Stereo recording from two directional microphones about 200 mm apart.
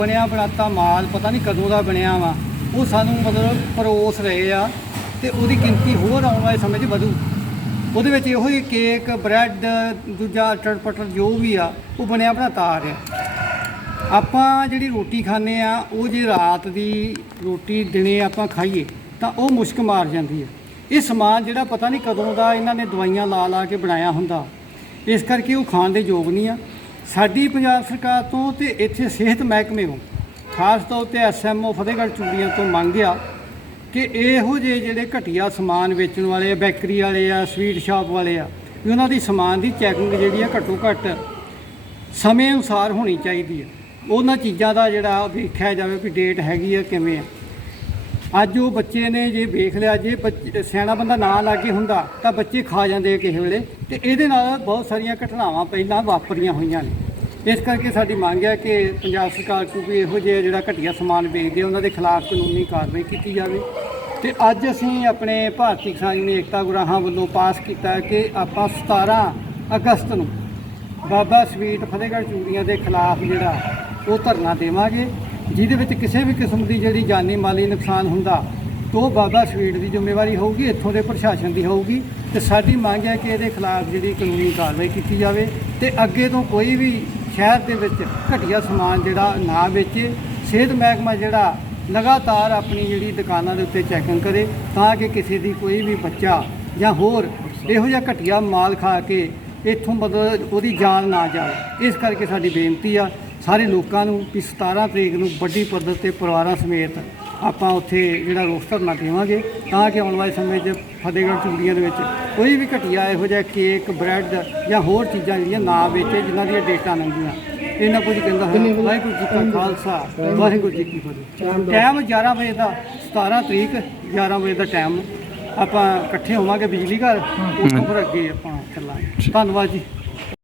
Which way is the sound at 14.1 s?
10° left (ahead or behind).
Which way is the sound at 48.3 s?
10° left (ahead or behind).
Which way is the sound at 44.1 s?
10° left (ahead or behind).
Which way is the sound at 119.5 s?
15° left (ahead or behind).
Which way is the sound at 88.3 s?
15° left (ahead or behind).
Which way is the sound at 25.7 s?
10° left (ahead or behind).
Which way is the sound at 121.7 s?
10° left (ahead or behind).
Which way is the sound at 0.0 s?
5° left (ahead or behind).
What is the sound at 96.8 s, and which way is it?
A man's voice, 15° left (ahead or behind).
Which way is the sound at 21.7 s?
10° left (ahead or behind).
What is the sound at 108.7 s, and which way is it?
Speech, 10° left (ahead or behind).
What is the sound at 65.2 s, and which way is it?
A man's voice, 10° left (ahead or behind).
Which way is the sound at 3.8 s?
5° left (ahead or behind).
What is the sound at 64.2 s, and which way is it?
A man's voice, centre (ahead or behind).